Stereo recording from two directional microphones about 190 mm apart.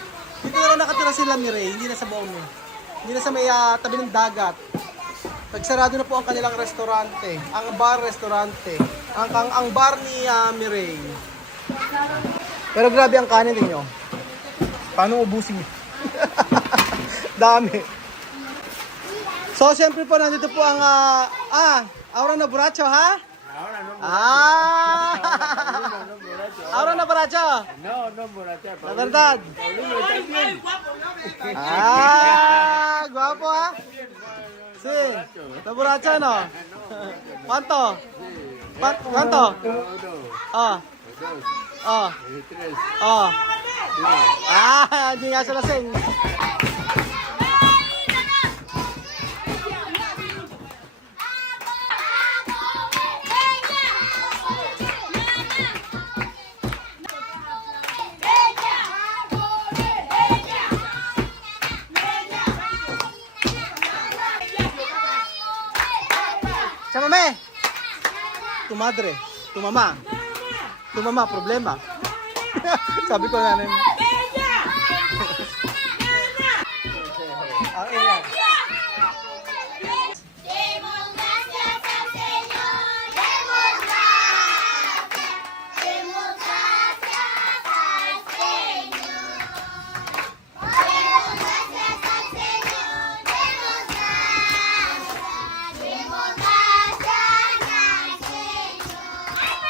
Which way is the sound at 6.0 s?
25° right (ahead or behind).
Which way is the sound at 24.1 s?
25° right (ahead or behind).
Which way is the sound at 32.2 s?
35° right (ahead or behind).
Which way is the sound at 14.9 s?
5° right (ahead or behind).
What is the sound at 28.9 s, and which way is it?
A woman's voice, 40° right (ahead or behind).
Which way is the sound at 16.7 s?
25° right (ahead or behind).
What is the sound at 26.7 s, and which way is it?
A man's voice, 30° right (ahead or behind).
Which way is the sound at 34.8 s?
40° right (ahead or behind).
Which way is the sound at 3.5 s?
35° right (ahead or behind).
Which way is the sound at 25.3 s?
5° right (ahead or behind).